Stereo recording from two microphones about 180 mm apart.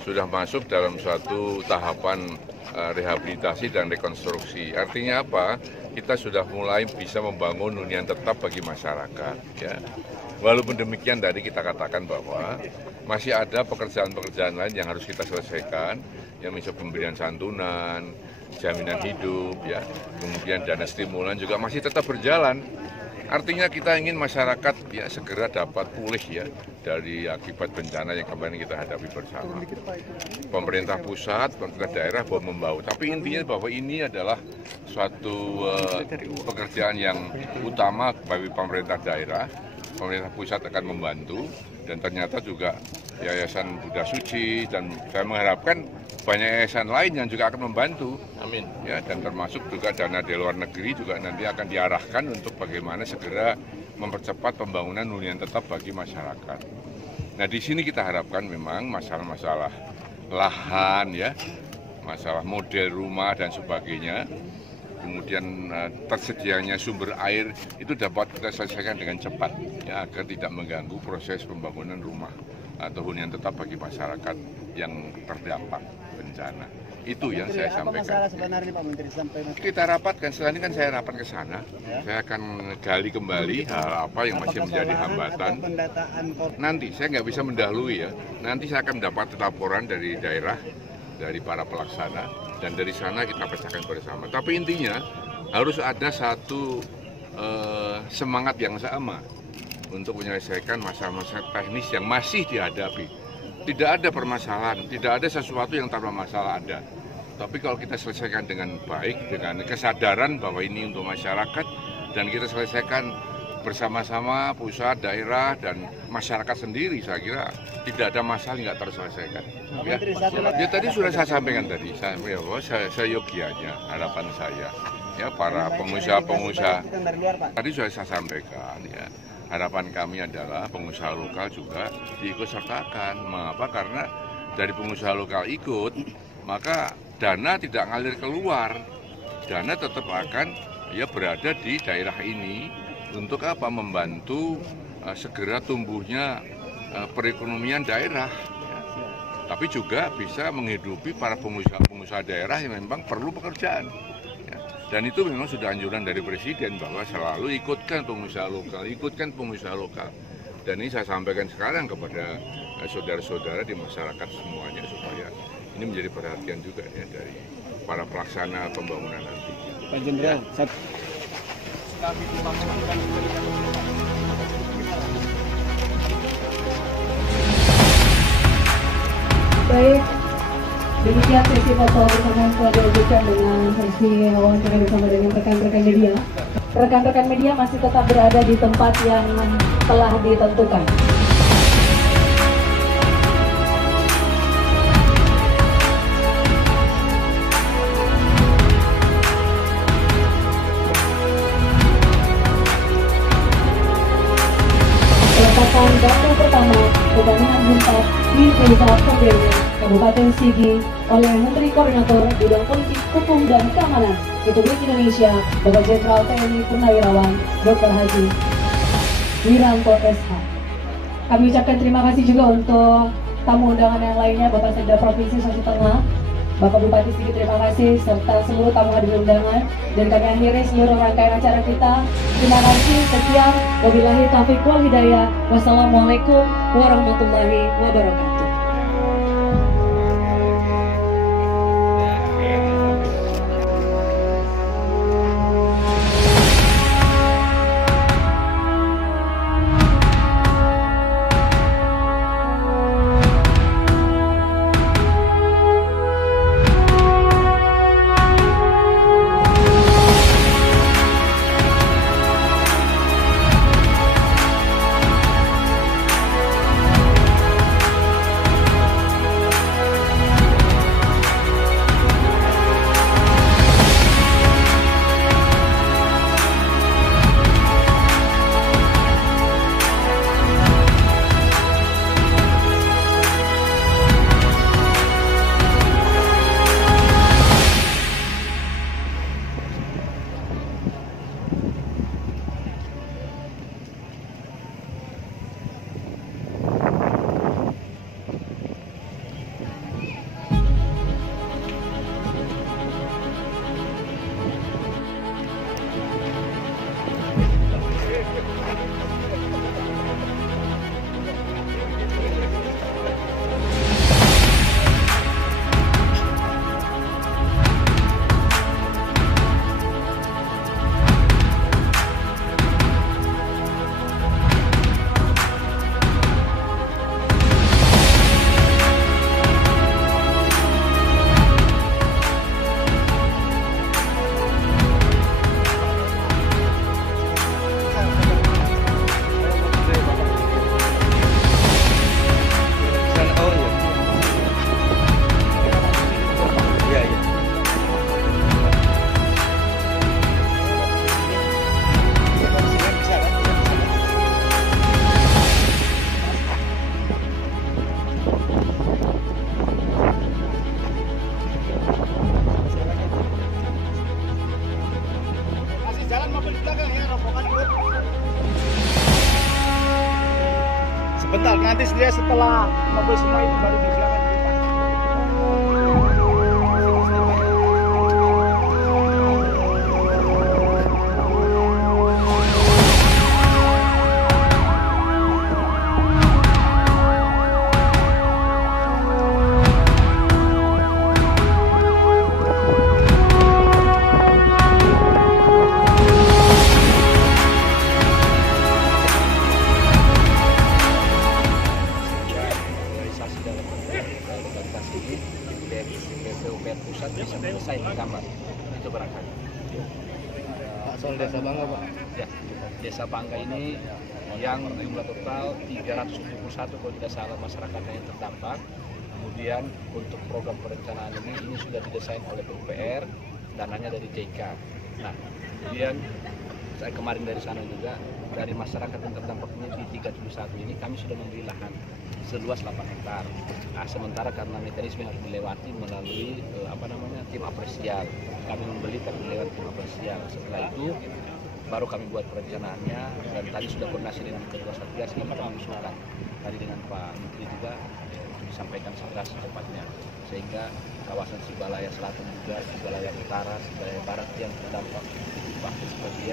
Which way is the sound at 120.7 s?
Centre (ahead or behind).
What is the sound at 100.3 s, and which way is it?
Speech, 5° right (ahead or behind).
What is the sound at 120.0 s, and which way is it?
A man's voice, 60° right (ahead or behind).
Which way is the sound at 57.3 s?
Centre (ahead or behind).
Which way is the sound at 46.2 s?
5° left (ahead or behind).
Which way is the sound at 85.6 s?
65° right (ahead or behind).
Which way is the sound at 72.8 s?
Centre (ahead or behind).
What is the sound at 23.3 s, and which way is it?
Speech, centre (ahead or behind).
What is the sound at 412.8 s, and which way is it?
Speech, 5° left (ahead or behind).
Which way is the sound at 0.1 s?
Centre (ahead or behind).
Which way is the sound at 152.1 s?
5° left (ahead or behind).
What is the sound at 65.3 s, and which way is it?
Speech, centre (ahead or behind).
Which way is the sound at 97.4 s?
5° right (ahead or behind).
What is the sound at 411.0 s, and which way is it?
Speech, 45° left (ahead or behind).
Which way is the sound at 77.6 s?
65° right (ahead or behind).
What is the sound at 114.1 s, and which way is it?
Speech, centre (ahead or behind).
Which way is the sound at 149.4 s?
Centre (ahead or behind).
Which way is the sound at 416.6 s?
Centre (ahead or behind).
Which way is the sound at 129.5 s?
Centre (ahead or behind).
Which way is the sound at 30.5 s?
5° left (ahead or behind).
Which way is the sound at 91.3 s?
Centre (ahead or behind).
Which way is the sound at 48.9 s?
5° left (ahead or behind).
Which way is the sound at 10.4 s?
10° left (ahead or behind).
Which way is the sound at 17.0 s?
10° left (ahead or behind).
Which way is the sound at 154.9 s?
15° left (ahead or behind).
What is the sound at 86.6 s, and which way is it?
Speech, centre (ahead or behind).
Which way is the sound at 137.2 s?
Centre (ahead or behind).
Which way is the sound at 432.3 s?
Centre (ahead or behind).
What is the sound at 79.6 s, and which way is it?
Speech, 5° right (ahead or behind).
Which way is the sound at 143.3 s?
5° right (ahead or behind).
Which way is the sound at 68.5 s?
5° right (ahead or behind).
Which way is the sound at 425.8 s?
Centre (ahead or behind).